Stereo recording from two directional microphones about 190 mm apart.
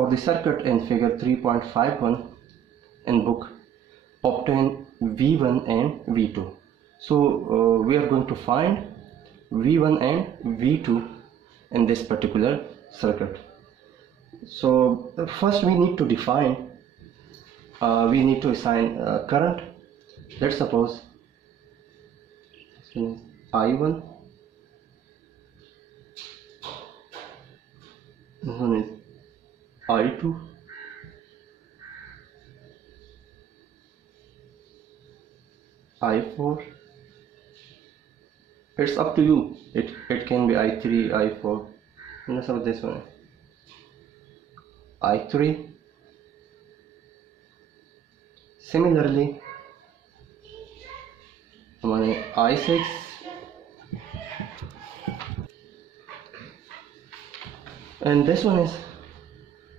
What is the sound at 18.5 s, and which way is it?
Speech, 15° right (ahead or behind).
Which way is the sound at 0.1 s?
20° right (ahead or behind).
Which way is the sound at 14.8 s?
20° right (ahead or behind).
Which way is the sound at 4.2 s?
20° right (ahead or behind).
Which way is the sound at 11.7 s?
30° right (ahead or behind).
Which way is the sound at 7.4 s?
20° right (ahead or behind).